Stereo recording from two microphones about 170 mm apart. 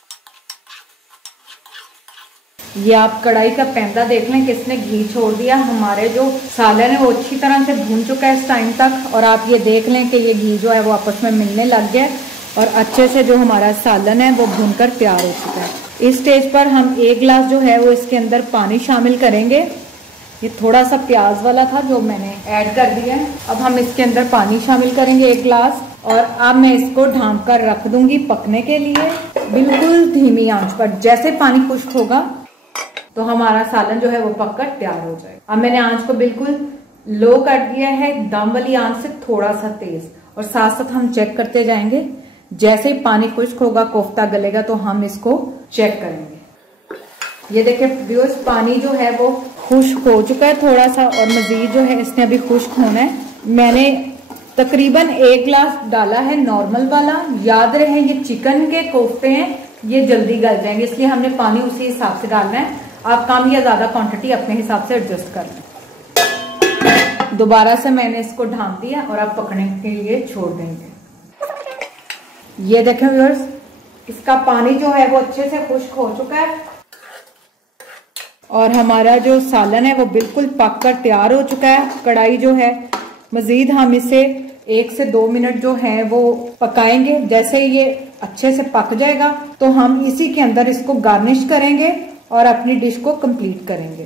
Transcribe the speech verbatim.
ये आप कढ़ाई का पैंदा देख लें किसने घी छोड़ दिया। हमारे जो सालन है वो अच्छी तरह से भून चुका है इस टाइम तक, और आप ये देख लें कि ये घी जो है वो आपस में मिलने लग गया और अच्छे से जो हमारा सालन है वो भूनकर तैयार हो चुका है। इस स्टेज पर हम एक गिलास जो है वो इसके अंदर पानी शामिल करेंगे। ये थोड़ा सा प्याज वाला था जो मैंने ऐड कर दिया है। अब हम इसके अंदर पानी शामिल करेंगे एक गिलास, और अब मैं इसको ढांप कर रख दूंगी पकने के लिए बिल्कुल धीमी आंच पर। जैसे पानी खुश्क होगा तो हमारा सालन जो है वो पककर तैयार हो जाएगा। अब मैंने आंच को बिल्कुल लो कर दिया है, दम वाली आंच से थोड़ा सा तेज, और साथ साथ हम चेक करते जाएंगे। जैसे ही पानी खुश्क होगा, कोफ्ता गलेगा तो हम इसको चेक करेंगे। ये देखिए व्यूअर्स, पानी जो है वो खुश्क हो चुका है थोड़ा सा, और मजीद जो है इसने अभी खुश्क होना है। मैंने तकरीबन एक गिलास डाला है नॉर्मल वाला। याद रहे ये चिकन के कोफ्ते हैं, ये जल्दी गल जाएंगे, इसलिए हमने पानी उसी हिसाब से डालना है। आप कम या ज्यादा क्वांटिटी अपने हिसाब से एडजस्ट कर लें। दोबारा से मैंने इसको ढांप दिया और अब पकने के लिए छोड़ देंगे। ये देखें व्यूअर्स, इसका पानी जो है वो अच्छे से खुश्क हो चुका है, और हमारा जो सालन है वो बिल्कुल पक कर तैयार हो चुका है। कढ़ाई जो है मजीद हम इसे एक से दो मिनट जो है वो पकाएंगे। जैसे ये अच्छे से पक जाएगा तो हम इसी के अंदर इसको गार्निश करेंगे और अपनी डिश को कंप्लीट करेंगे।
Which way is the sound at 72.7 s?
20° right (ahead or behind).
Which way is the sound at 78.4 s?
45° right (ahead or behind).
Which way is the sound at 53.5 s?
40° right (ahead or behind).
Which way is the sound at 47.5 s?
15° right (ahead or behind).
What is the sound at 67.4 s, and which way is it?
A woman's voice, 30° right (ahead or behind).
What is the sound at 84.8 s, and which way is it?
Speech, 20° right (ahead or behind).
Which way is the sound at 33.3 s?
10° right (ahead or behind).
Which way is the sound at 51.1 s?
Centre (ahead or behind).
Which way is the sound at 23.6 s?
Centre (ahead or behind).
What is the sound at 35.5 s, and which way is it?
A woman's voice, 10° right (ahead or behind).